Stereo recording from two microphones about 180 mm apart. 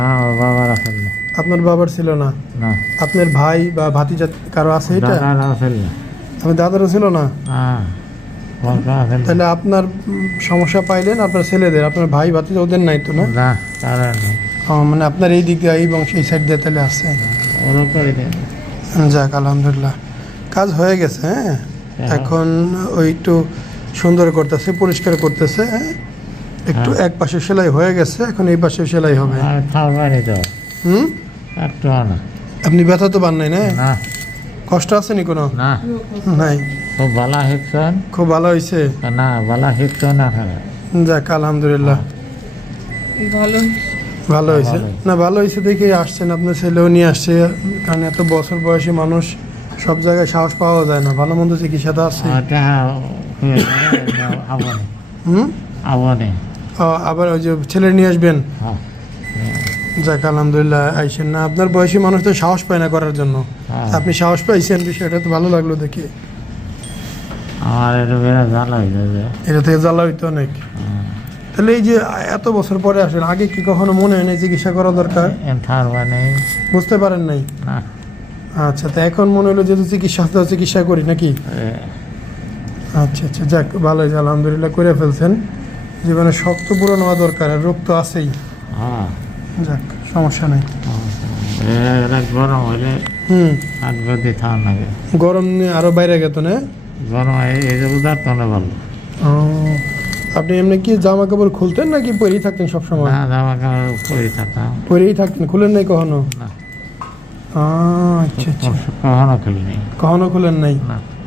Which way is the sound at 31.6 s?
15° left (ahead or behind).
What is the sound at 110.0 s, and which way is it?
A man's voice, 10° right (ahead or behind).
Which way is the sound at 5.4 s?
25° left (ahead or behind).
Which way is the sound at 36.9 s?
45° left (ahead or behind).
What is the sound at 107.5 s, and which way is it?
A man's voice, 10° right (ahead or behind).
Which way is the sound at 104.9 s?
10° right (ahead or behind).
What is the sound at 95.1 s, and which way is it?
A man's voice, 5° right (ahead or behind).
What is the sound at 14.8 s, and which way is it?
A man's voice, 5° right (ahead or behind).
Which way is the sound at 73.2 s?
15° left (ahead or behind).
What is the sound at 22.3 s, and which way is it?
A man's voice, 5° left (ahead or behind).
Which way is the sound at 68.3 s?
20° left (ahead or behind).